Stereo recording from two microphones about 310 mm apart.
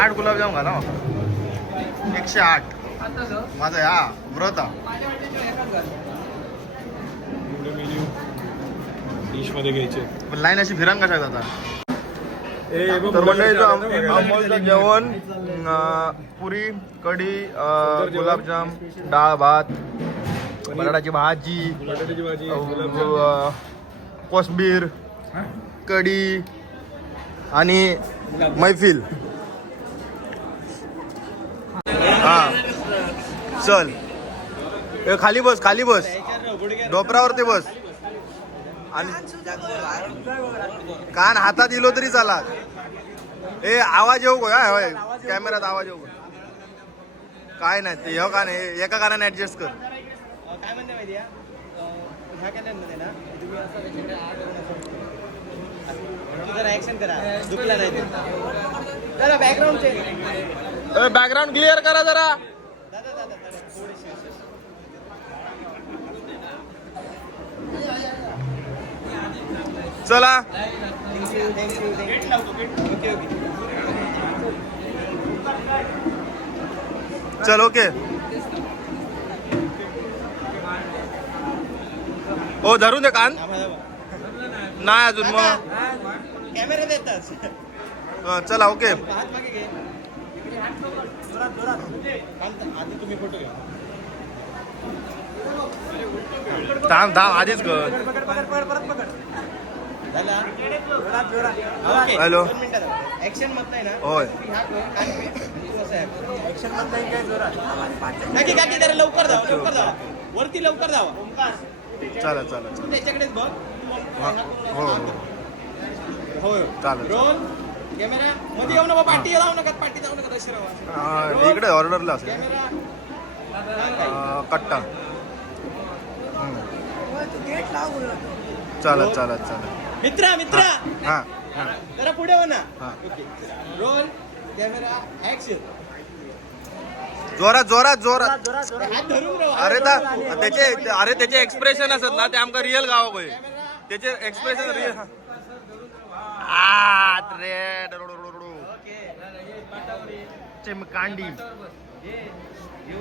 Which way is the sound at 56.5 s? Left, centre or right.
Right.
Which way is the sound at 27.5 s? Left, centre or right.
Centre.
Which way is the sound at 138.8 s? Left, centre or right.
Right.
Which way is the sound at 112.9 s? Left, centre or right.
Right.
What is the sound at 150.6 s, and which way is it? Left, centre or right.
A man's voice, centre.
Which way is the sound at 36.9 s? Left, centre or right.
Centre.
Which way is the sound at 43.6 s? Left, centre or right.
Centre.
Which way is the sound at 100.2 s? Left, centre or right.
Right.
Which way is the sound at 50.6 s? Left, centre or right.
Right.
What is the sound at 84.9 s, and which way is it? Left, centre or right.
Speech, centre.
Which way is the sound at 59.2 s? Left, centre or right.
Right.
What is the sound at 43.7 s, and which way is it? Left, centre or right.
A man's voice, centre.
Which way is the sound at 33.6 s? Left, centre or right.
Centre.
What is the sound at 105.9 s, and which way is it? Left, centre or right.
A man's voice, right.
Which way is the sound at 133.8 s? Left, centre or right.
Right.